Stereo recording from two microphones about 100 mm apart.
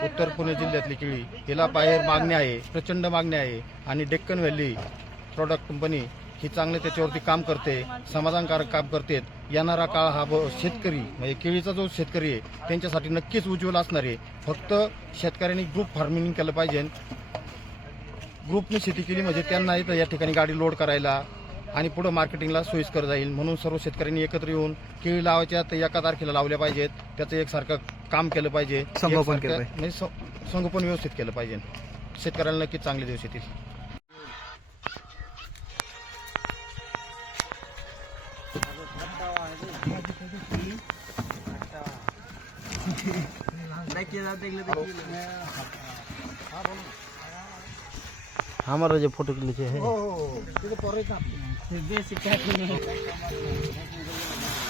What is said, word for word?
उत्तर पुणे जिल्ह्यातली केळी हिला बाहेर मागणी आहे, प्रचंड मागणी आहे आणि डेक्कन व्हॅली प्रॉडक्ट कंपनी ही चांगले त्याच्यावरती काम करते, समाधानकारक काम करते। येणारा काळ हा शेतकरी म्हणजे केळीचा जो शेतकरी आहे त्यांच्यासाठी नक्कीच उज्ज्वल असणार आहे। फक्त शेतकऱ्यांनी ग्रुप फार्मिंग केलं पाहिजे। ग्रुपने शेती केली म्हणजे त्यांना इथं या ठिकाणी गाडी लोड करायला आणि पुढे मार्केटिंगला सोयीस्कर जाईल। म्हणून सर्व शेतकऱ्यांनी एकत्र येऊन केळी लावायच्या तर एका तारखेला लावल्या पाहिजेत, त्याचं एकसारखं काम केलं पाहिजे, संगोपन केलं पाहिजे, संगोपन व्यवस्थित केलं पाहिजे। शेतकऱ्याला नक्कीच चांगले दिवस येतील। हमारा जो फोटो के लिए है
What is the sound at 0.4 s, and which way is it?
A man's voice, 60° left (ahead or behind).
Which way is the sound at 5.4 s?
30° left (ahead or behind).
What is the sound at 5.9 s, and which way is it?
A man's voice, 50° left (ahead or behind).